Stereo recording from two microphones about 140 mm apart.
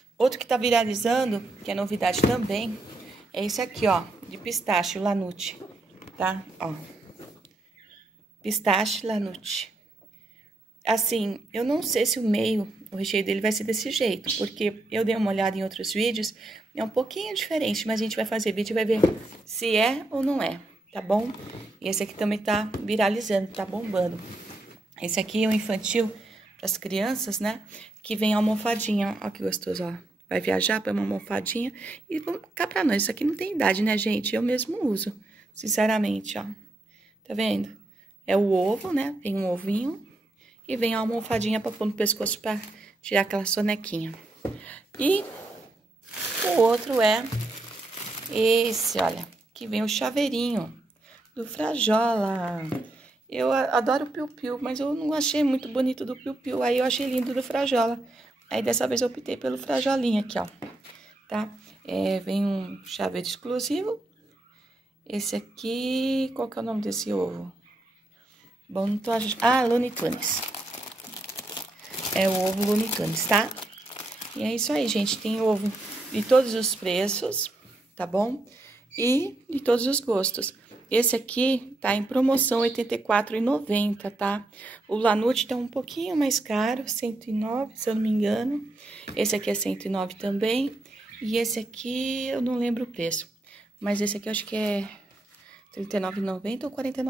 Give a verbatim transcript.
Outro que tá viralizando, que é novidade também, é esse aqui, ó, de pistache, o Lanute, tá? Ó, pistache Lanute. Assim, eu não sei se o meio, o recheio dele vai ser desse jeito, porque eu dei uma olhada em outros vídeos, é um pouquinho diferente, mas a gente vai fazer vídeo e vai ver se é ou não é, tá bom? E esse aqui também tá viralizando, tá bombando. Esse aqui é um infantil para as crianças, né? Que vem a almofadinha, ó que gostoso, ó. Vai viajar para uma almofadinha e vamos cá pra nós. Isso aqui não tem idade, né, gente? Eu mesmo uso, sinceramente, ó. Tá vendo? É o ovo, né? Vem um ovinho e vem a almofadinha para pôr no pescoço para tirar aquela sonequinha. E o outro é esse, olha, que vem o chaveirinho do Frajola. Eu adoro o piu-piu, mas eu não achei muito bonito do piu-piu. Aí eu achei lindo do Frajola. Aí dessa vez eu optei pelo Frajolinha aqui, ó. Tá? É, vem um chaveiro exclusivo. Esse aqui, qual que é o nome desse ovo? Bom, não tô achando. Ah, Looney Tunes. É o ovo Looney Tunes, tá? E é isso aí, gente. Tem ovo de todos os preços, tá bom? E de todos os gostos. Esse aqui tá em promoção, oitenta e quatro reais e noventa centavos, tá? O Lanute tá um pouquinho mais caro, cento e nove, se eu não me engano. Esse aqui é cento e nove também. E esse aqui, eu não lembro o preço. Mas esse aqui eu acho que é trinta e nove reais e noventa centavos ou quarenta e nove reais.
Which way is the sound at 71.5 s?
35° left (ahead or behind).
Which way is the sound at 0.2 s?
Centre (ahead or behind).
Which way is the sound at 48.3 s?
Centre (ahead or behind).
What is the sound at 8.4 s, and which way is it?
Speech, centre (ahead or behind).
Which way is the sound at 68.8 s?
5° left (ahead or behind).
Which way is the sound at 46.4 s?
10° right (ahead or behind).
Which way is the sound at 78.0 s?
15° left (ahead or behind).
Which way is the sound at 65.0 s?
Centre (ahead or behind).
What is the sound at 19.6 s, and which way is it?
A woman's voice, centre (ahead or behind).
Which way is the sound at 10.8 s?
Centre (ahead or behind).